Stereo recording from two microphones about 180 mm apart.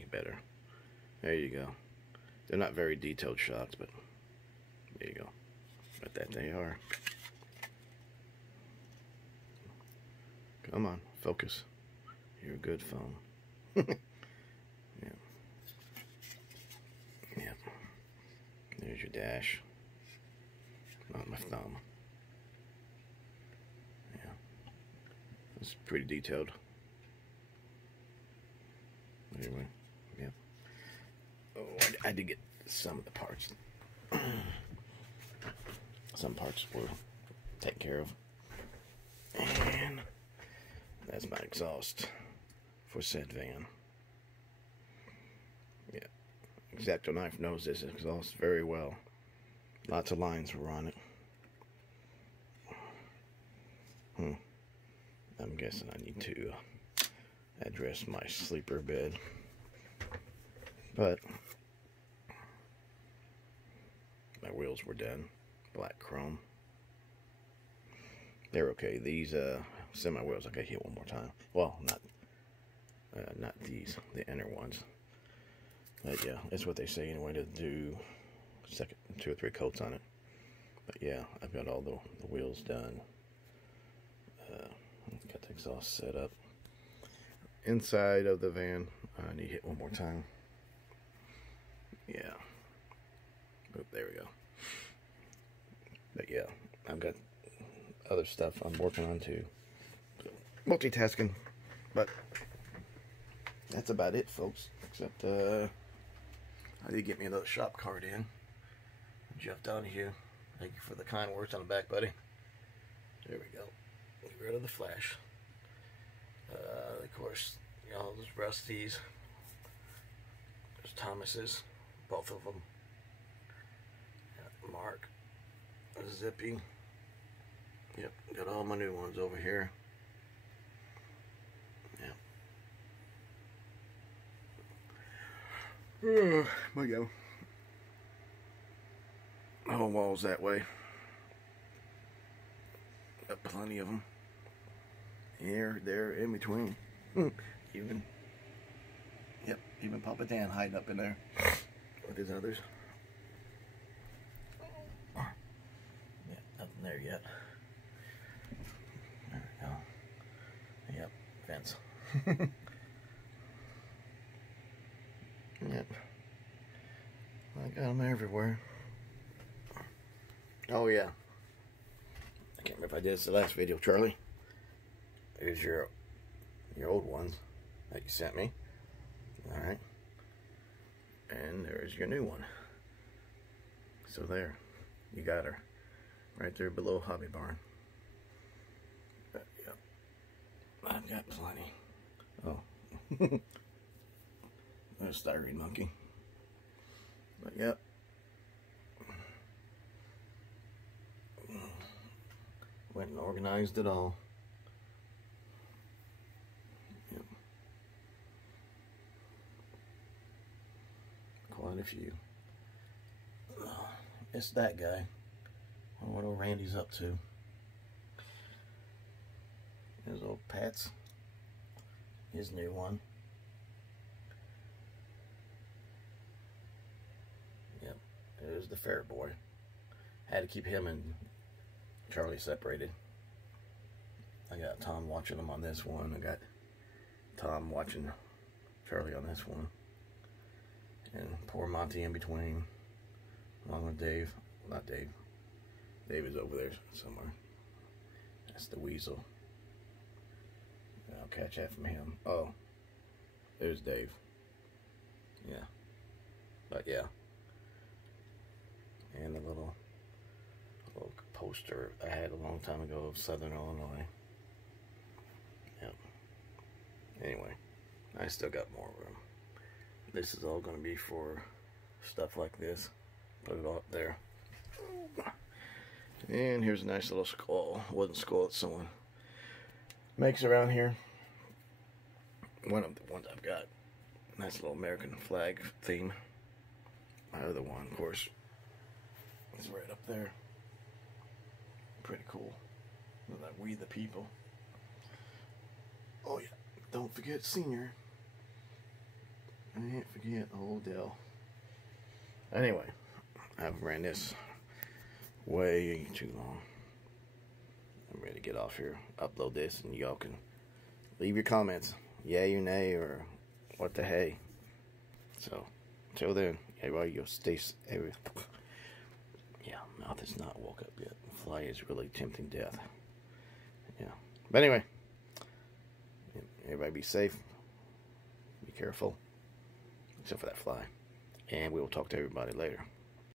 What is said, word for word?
better. There you go. They're not very detailed shots, but there you go. But that they are. Come on, focus. You're a good phone. Yeah. Yeah. There's your dash. Not my thumb. Yeah. It's pretty detailed. Anyway, yeah. Oh, I, I did get some of the parts. Some parts were taken care of. And that's my exhaust for said van. Yeah. X-Acto Knife knows this exhaust very well. Lots of lines were on it. Hmm. I'm guessing I need to uh, address my sleeper bed. But my wheels were done. Black chrome. They're okay. These uh, semi wheels I got hit one more time. Well, not uh, not these, the inner ones. But yeah, that's what they say anyway, to do second two or three coats on it. But yeah, I've got all the, the wheels done. Uh, got the exhaust set up. Inside of the van, I need to hit one more time. Yeah. Oh, there we go. But yeah, I've got other stuff I'm working on too. Multitasking. But that's about it, folks. Except, uh, I did get me another shop card in. Jeff Donahue. Thank you for the kind words on the back, buddy. There we go. Get rid of the flash. Uh, of course, you know, there's Rusty's. There's Thomas's. Both of them. Yeah, Mark. Zippy. Yep, got all my new ones over here. Yeah. Uh, there we go. The whole wall's that way. Got plenty of them. Here, there, in between. Even. Yep, even Papa Dan hiding up in there with his others. Yeah, nothing there yet. There we go. Yep, fence. Yep. I got them everywhere. Oh yeah. I can't remember if I did this the last video, Charlie. Here's your your old ones that you sent me. Alright. And there's your new one. So there, you got her. Right there below Hobby Barn. Uh, yep. I've got plenty. Oh. There's Styrene Monkey. But yep. Went and organized it all. Yep. Quite a few. Oh, it's that guy. I wonder what old Randy's up to. There's old Pat's. His new one. Yep. There's the fair boy. Had to keep him and Charlie separated. I got Tom watching him on this one. I got Tom watching Charlie on this one. And poor Monty in between. Along with Dave. Not Dave. Dave is over there somewhere. That's the weasel. I'll catch that from him. Oh. There's Dave. Yeah. But yeah. And a little, little poster I had a long time ago of Southern Illinois. Yep. Anyway. I still got more room. This is all going to be for stuff like this. Put it all up there. And here's a nice little skull. Wooden skull that someone makes around here. One of the ones I've got. Nice little American flag theme. My other one, of course, is right up there. Pretty cool. That We the People. Oh yeah, don't forget Senior. I can't forget old Dell. Anyway, I've ran this way too long. I'm ready to get off here, upload this, and y'all can leave your comments, yay or nay, or what the hey. So, until then, everybody, you'll stay. Every, yeah, mouth is not woke up yet. The fly is really tempting death. Yeah, but anyway, everybody be safe, be careful, except for that fly, and we will talk to everybody later.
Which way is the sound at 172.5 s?
30° left (ahead or behind).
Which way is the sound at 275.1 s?
10° left (ahead or behind).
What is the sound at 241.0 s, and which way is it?
Speech, 15° left (ahead or behind).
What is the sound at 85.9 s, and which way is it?
Speech, 5° right (ahead or behind).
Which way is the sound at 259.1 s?
15° left (ahead or behind).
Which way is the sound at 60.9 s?
10° left (ahead or behind).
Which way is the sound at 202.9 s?
30° left (ahead or behind).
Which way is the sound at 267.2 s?
5° left (ahead or behind).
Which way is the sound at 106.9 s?
25° left (ahead or behind).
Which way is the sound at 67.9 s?
5° left (ahead or behind).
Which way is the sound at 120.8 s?
5° left (ahead or behind).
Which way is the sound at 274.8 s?
20° left (ahead or behind).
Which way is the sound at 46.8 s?
5° left (ahead or behind).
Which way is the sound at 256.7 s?
25° left (ahead or behind).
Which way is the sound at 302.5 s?
10° right (ahead or behind).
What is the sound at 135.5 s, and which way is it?
Speech, 5° left (ahead or behind).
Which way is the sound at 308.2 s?
5° left (ahead or behind).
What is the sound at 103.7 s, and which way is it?
Speech, 30° left (ahead or behind).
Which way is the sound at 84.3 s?
Centre (ahead or behind).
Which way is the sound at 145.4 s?
10° left (ahead or behind).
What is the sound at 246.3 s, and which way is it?
Speech, 45° left (ahead or behind).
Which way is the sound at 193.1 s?
45° left (ahead or behind).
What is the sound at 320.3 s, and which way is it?
Speech, 5° right (ahead or behind).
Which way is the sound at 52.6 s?
Centre (ahead or behind).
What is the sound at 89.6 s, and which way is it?
Speech, 15° left (ahead or behind).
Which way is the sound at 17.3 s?
10° left (ahead or behind).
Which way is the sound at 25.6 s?
5° left (ahead or behind).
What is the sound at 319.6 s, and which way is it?
Whispering, 5° left (ahead or behind).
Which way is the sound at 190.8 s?
35° left (ahead or behind).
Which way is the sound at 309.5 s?
10° left (ahead or behind).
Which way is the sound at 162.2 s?
5° left (ahead or behind).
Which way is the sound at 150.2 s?
15° right (ahead or behind).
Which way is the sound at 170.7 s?
20° left (ahead or behind).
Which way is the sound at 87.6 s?
5° left (ahead or behind).